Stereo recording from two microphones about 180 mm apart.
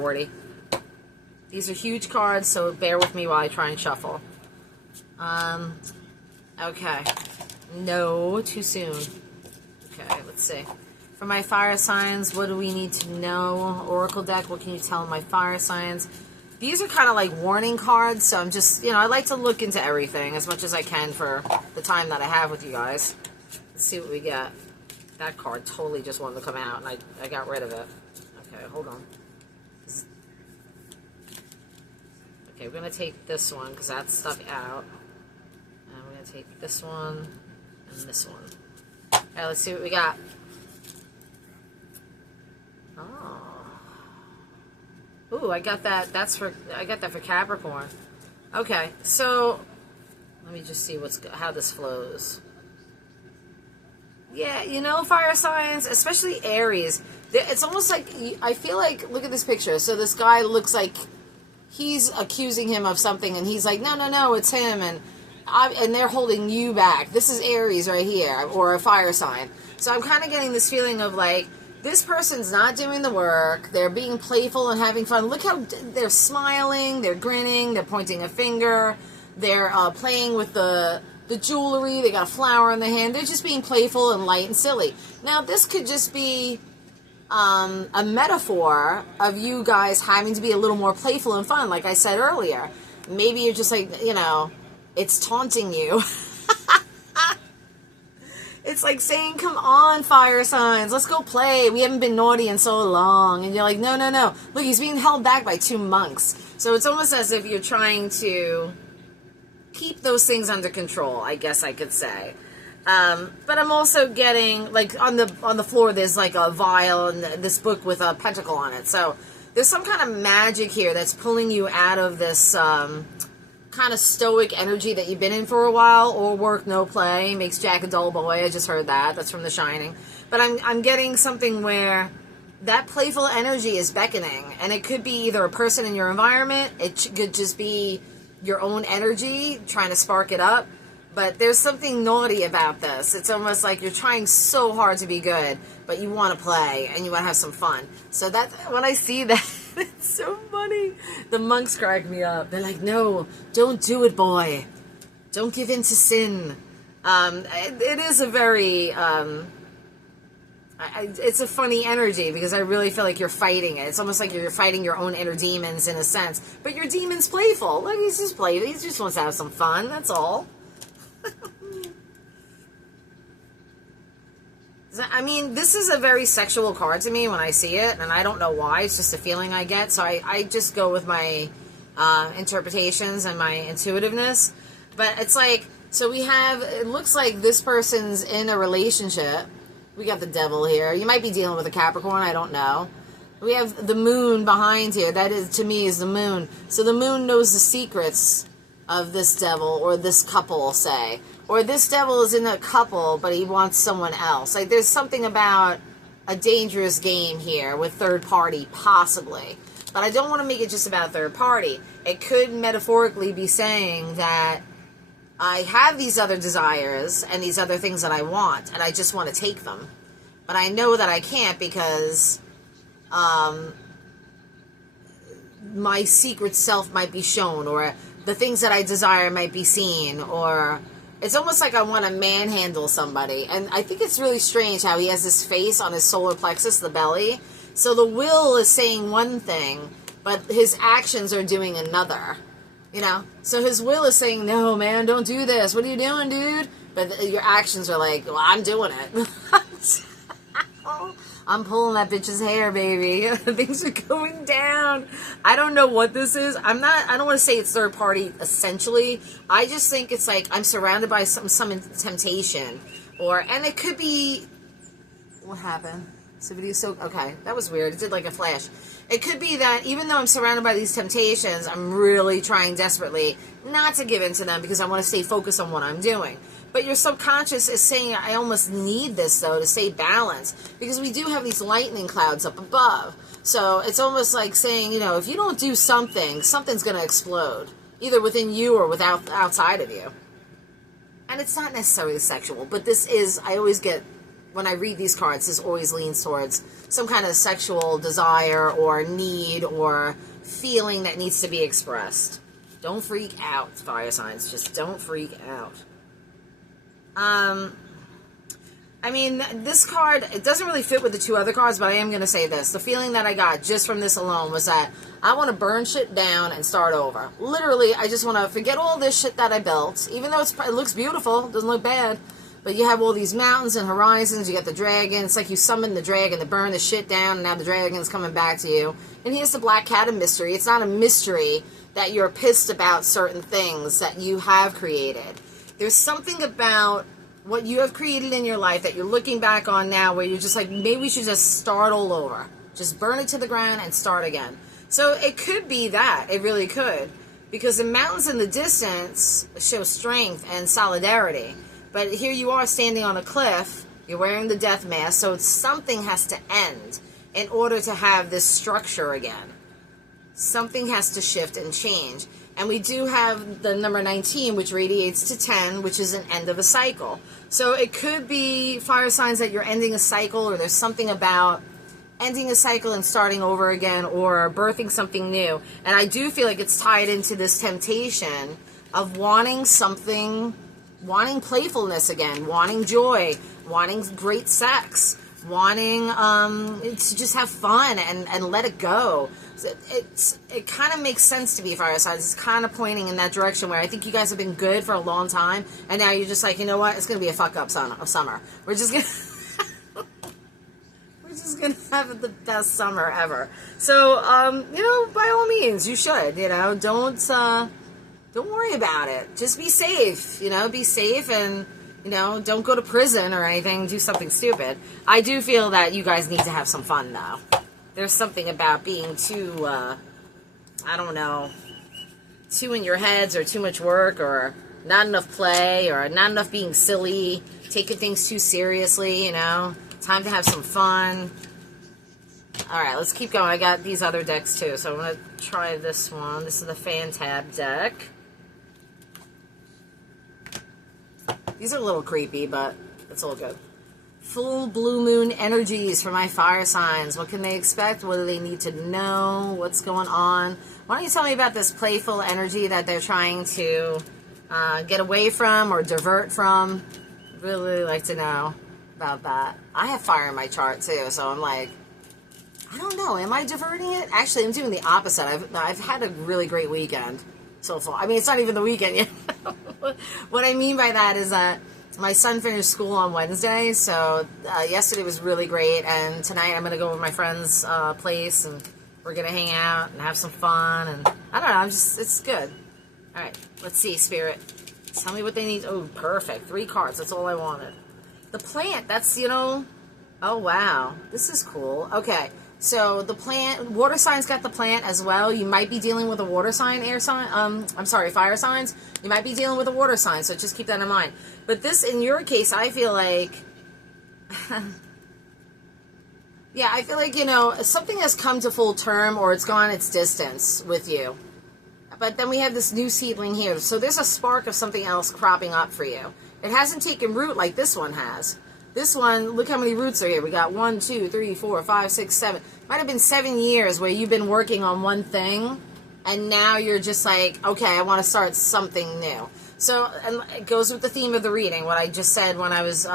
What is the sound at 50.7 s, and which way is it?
A woman's voice, 10° left (ahead or behind).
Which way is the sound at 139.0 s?
15° left (ahead or behind).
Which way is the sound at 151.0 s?
15° left (ahead or behind).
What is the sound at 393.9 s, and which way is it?
A woman's voice, 15° left (ahead or behind).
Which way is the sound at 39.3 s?
10° left (ahead or behind).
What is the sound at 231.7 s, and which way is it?
A woman's voice, 20° left (ahead or behind).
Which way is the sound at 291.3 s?
20° left (ahead or behind).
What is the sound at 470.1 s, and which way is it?
A woman's voice, 15° left (ahead or behind).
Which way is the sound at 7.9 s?
5° left (ahead or behind).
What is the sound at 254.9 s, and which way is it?
A woman's voice, 15° left (ahead or behind).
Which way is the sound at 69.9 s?
15° left (ahead or behind).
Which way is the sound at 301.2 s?
10° left (ahead or behind).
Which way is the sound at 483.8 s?
15° left (ahead or behind).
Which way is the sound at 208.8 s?
20° left (ahead or behind).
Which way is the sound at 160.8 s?
15° left (ahead or behind).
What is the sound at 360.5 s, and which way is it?
A woman's voice, 15° left (ahead or behind).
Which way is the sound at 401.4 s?
15° left (ahead or behind).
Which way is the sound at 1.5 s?
10° left (ahead or behind).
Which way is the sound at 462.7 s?
15° left (ahead or behind).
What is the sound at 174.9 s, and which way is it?
A woman's voice, 15° left (ahead or behind).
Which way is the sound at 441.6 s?
15° left (ahead or behind).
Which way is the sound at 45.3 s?
10° left (ahead or behind).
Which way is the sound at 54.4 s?
10° left (ahead or behind).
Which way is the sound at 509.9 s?
20° left (ahead or behind).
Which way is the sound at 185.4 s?
20° left (ahead or behind).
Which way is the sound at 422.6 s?
15° left (ahead or behind).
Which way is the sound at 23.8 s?
10° left (ahead or behind).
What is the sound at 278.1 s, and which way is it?
A woman's voice, 15° left (ahead or behind).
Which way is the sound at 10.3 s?
10° left (ahead or behind).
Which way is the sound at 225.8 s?
15° left (ahead or behind).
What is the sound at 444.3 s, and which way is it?
A woman's voice, 15° left (ahead or behind).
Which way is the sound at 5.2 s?
10° left (ahead or behind).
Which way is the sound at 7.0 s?
40° right (ahead or behind).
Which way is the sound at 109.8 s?
20° left (ahead or behind).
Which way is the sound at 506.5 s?
15° left (ahead or behind).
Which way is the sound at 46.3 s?
10° left (ahead or behind).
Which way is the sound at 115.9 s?
15° left (ahead or behind).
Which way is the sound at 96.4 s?
Centre (ahead or behind).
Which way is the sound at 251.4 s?
20° left (ahead or behind).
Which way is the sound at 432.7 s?
10° left (ahead or behind).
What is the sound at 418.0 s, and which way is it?
Speech, 10° left (ahead or behind).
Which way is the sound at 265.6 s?
15° left (ahead or behind).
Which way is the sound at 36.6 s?
10° left (ahead or behind).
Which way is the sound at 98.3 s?
20° left (ahead or behind).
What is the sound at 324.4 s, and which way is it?
Speech, 20° left (ahead or behind).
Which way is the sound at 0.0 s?
10° left (ahead or behind).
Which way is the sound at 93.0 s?
15° left (ahead or behind).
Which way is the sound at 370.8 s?
15° left (ahead or behind).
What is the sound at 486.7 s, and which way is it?
A woman's voice, 10° left (ahead or behind).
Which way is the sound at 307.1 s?
10° left (ahead or behind).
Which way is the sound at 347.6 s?
15° left (ahead or behind).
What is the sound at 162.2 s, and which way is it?
A woman's voice, 15° left (ahead or behind).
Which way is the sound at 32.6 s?
10° left (ahead or behind).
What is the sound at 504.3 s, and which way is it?
A woman's voice, 15° left (ahead or behind).